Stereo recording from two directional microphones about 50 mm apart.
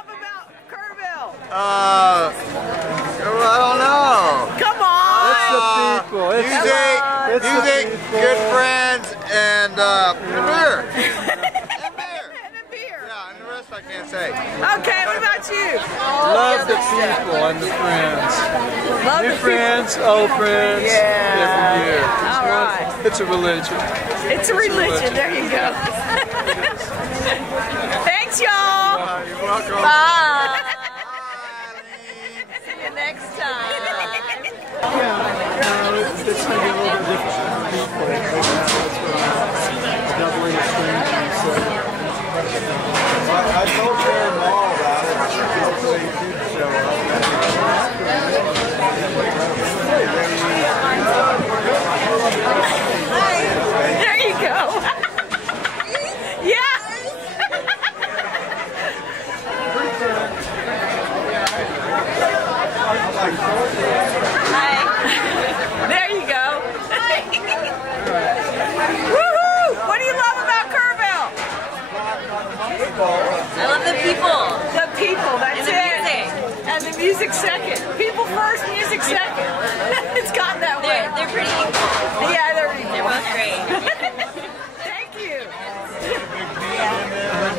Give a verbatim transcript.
About Kerrville. Uh, I don't know. Come on. It's the people. It's music, it's music, the people. Good friends, and uh, a beer. and beer. And a beer. Yeah, and the rest I can't say. Okay, what about you? Love the people and the friends. Love New the friends, people. old friends. Yeah. Every year. It's All right. One, it's a religion. It's a religion. It's a religion. There you go. Thanks, y'all. Uh, you're welcome. Bye. See you next time. Yeah, no, it's, it's going to be a little bit different from people. Right now, it's a doubling of strangers. So, I, I told Karen all about it. Hopefully, you did show up. There you go. Yeah. Hi. There you go. Woohoo! What do you love about Kerrville? I love the people. The people, that's and the it. Music. And the music second. People first, music second. It's gotten that way. They're, they're pretty equal. Yeah, they're equal. They're both great.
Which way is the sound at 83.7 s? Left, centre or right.
Left.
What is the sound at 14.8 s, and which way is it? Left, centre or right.
Chatter, left.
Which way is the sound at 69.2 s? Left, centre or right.
Left.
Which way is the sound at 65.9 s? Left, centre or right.
Left.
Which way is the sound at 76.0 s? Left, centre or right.
Centre.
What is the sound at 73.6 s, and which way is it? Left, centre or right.
Chatter, centre.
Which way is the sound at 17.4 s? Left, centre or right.
Centre.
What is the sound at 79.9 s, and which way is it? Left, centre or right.
Speech, left.